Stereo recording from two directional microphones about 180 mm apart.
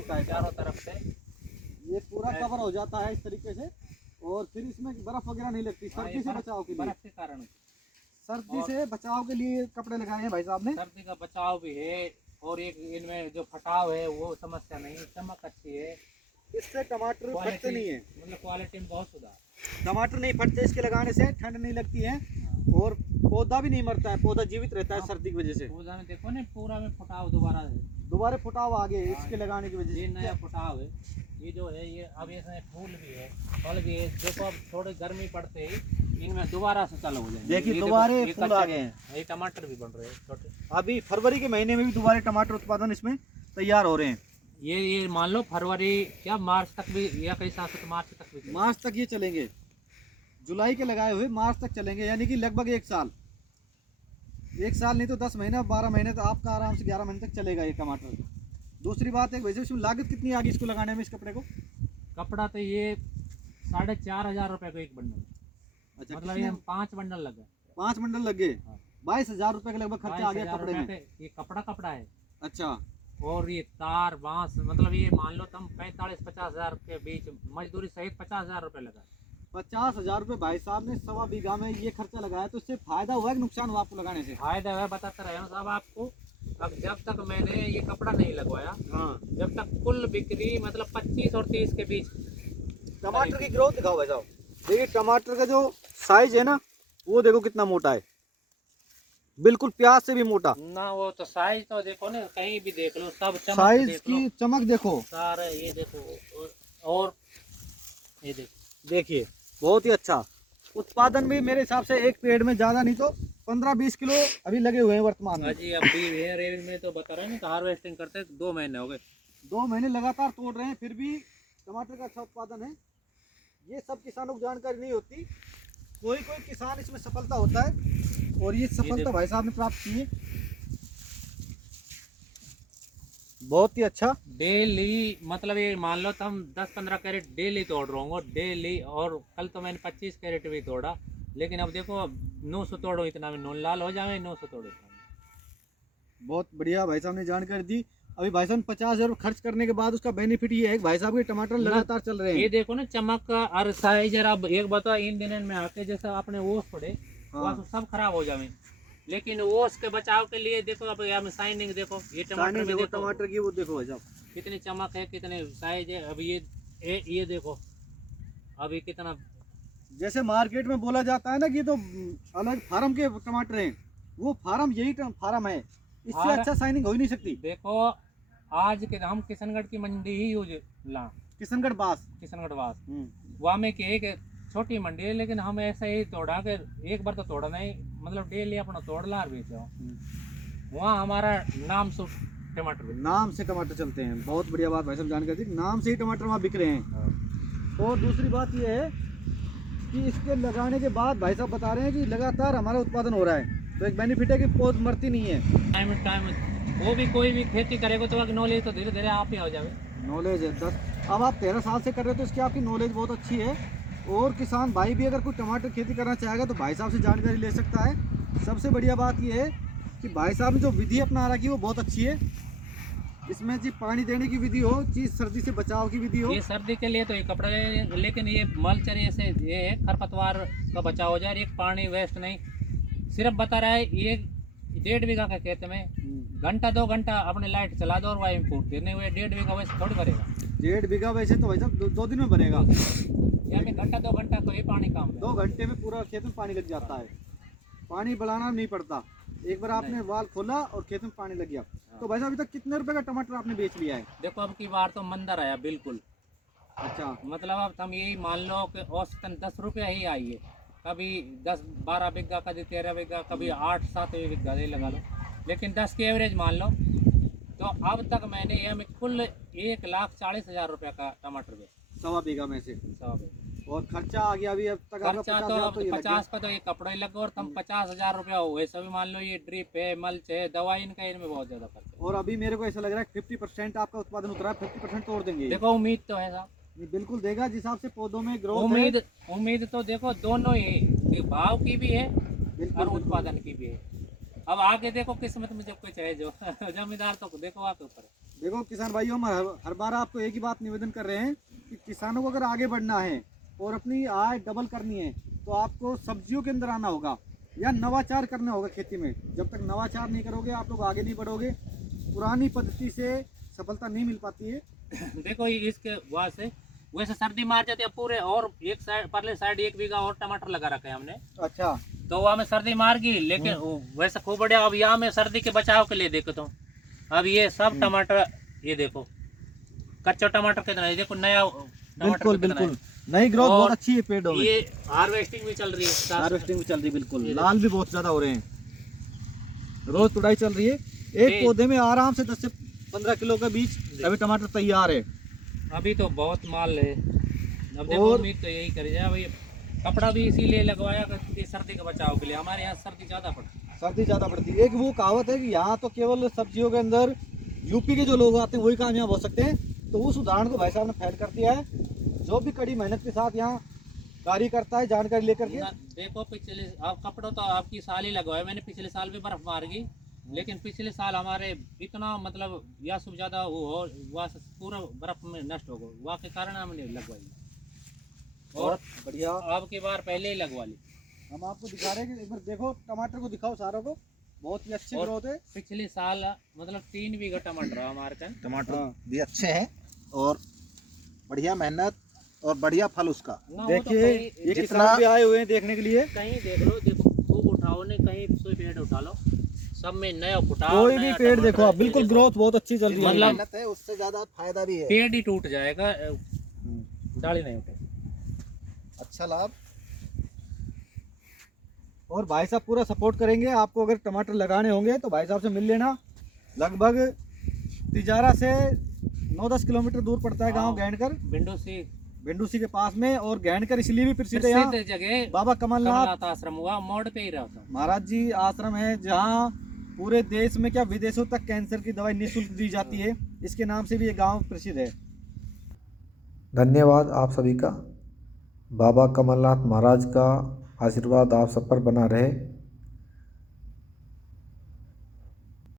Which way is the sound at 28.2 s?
10° right (ahead or behind).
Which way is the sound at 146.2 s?
40° right (ahead or behind).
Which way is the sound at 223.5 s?
5° right (ahead or behind).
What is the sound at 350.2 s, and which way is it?
Speech, 5° right (ahead or behind).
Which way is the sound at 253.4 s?
40° right (ahead or behind).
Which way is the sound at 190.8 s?
30° right (ahead or behind).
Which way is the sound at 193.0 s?
Centre (ahead or behind).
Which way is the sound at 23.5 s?
10° right (ahead or behind).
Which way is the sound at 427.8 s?
5° left (ahead or behind).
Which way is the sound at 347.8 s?
10° right (ahead or behind).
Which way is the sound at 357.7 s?
5° left (ahead or behind).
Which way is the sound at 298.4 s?
Centre (ahead or behind).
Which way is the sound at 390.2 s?
25° right (ahead or behind).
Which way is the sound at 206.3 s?
70° right (ahead or behind).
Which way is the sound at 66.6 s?
5° right (ahead or behind).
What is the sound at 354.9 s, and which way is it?
Speech, 5° left (ahead or behind).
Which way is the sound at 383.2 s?
5° left (ahead or behind).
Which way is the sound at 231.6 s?
30° right (ahead or behind).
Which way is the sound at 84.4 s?
5° left (ahead or behind).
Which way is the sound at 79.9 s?
30° right (ahead or behind).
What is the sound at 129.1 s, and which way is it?
Speech, 25° right (ahead or behind).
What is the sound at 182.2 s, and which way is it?
Speech, 35° right (ahead or behind).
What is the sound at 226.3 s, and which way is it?
Speech, 35° right (ahead or behind).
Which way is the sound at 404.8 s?
50° left (ahead or behind).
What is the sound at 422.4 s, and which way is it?
A man's voice, 5° left (ahead or behind).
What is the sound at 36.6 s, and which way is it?
Speech, 15° right (ahead or behind).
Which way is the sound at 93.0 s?
25° right (ahead or behind).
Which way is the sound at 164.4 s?
30° right (ahead or behind).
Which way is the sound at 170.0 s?
5° left (ahead or behind).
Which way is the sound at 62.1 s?
5° right (ahead or behind).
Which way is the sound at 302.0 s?
15° right (ahead or behind).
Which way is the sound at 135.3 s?
Centre (ahead or behind).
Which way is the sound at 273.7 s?
5° right (ahead or behind).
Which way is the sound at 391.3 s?
15° right (ahead or behind).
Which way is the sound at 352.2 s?
40° right (ahead or behind).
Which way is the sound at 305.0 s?
15° right (ahead or behind).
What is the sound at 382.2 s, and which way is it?
Speech, 30° right (ahead or behind).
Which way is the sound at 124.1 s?
15° right (ahead or behind).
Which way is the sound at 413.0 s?
15° right (ahead or behind).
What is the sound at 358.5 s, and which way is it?
Speech, 15° right (ahead or behind).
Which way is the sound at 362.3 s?
30° right (ahead or behind).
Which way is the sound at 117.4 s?
20° right (ahead or behind).